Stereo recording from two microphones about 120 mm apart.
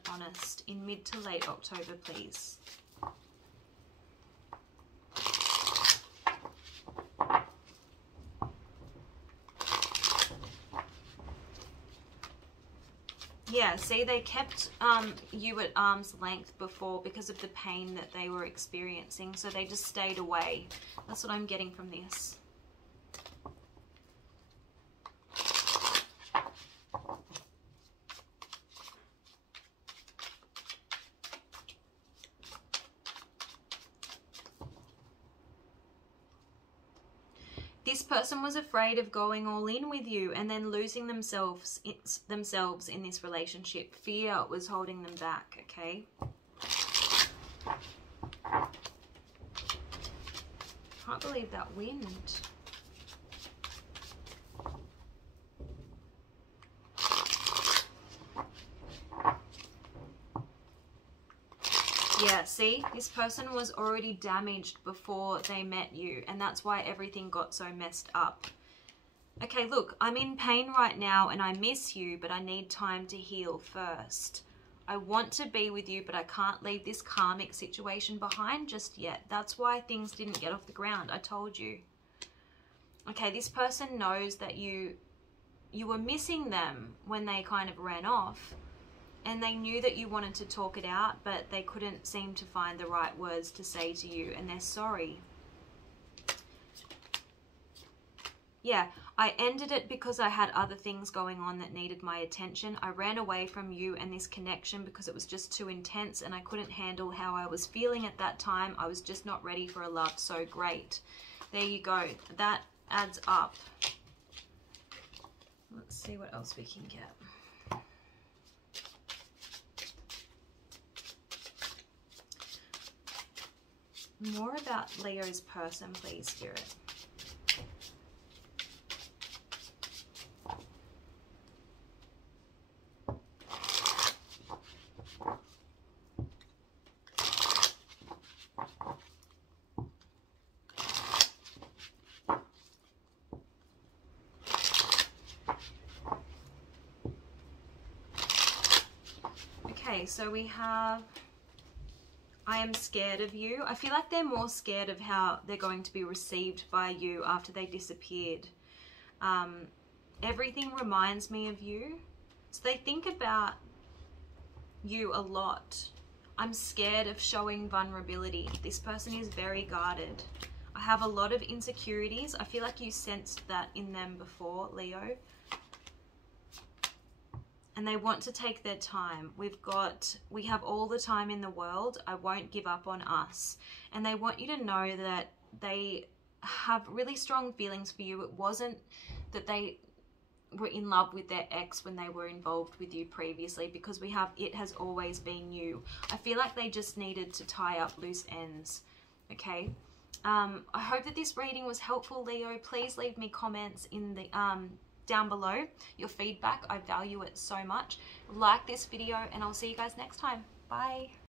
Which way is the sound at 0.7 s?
20° left (ahead or behind).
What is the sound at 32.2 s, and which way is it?
Shuffling cards, 5° right (ahead or behind).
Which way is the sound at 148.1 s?
10° right (ahead or behind).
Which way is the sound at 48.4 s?
10° right (ahead or behind).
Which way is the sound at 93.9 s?
20° left (ahead or behind).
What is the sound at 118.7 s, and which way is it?
Shuffling cards, 5° right (ahead or behind).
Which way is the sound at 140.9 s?
10° right (ahead or behind).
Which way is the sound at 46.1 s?
10° right (ahead or behind).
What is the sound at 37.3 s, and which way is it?
Speech, 20° left (ahead or behind).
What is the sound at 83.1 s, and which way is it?
Speech, 25° left (ahead or behind).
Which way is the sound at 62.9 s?
25° left (ahead or behind).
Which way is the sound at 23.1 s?
15° right (ahead or behind).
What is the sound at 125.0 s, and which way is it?
Speech, 25° left (ahead or behind).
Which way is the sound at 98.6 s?
20° left (ahead or behind).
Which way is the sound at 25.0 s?
10° right (ahead or behind).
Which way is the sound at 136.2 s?
45° right (ahead or behind).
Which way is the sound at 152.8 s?
20° left (ahead or behind).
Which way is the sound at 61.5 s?
10° right (ahead or behind).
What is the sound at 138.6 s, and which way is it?
Dog, 15° right (ahead or behind).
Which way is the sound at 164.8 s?
20° left (ahead or behind).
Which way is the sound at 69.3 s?
20° left (ahead or behind).